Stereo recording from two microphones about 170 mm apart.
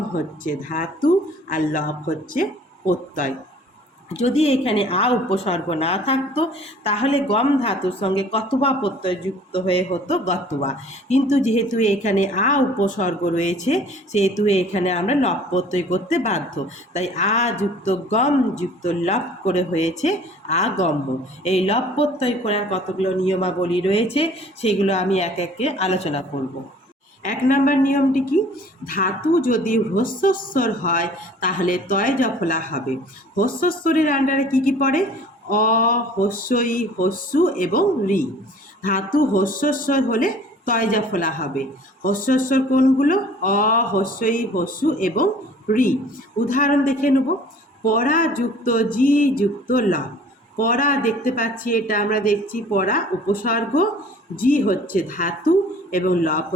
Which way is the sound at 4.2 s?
40° left (ahead or behind).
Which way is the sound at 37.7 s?
55° left (ahead or behind).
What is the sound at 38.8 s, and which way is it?
Speech, 55° left (ahead or behind).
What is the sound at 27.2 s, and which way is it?
Speech, 50° left (ahead or behind).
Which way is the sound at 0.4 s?
55° left (ahead or behind).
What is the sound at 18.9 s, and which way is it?
Speech, 40° left (ahead or behind).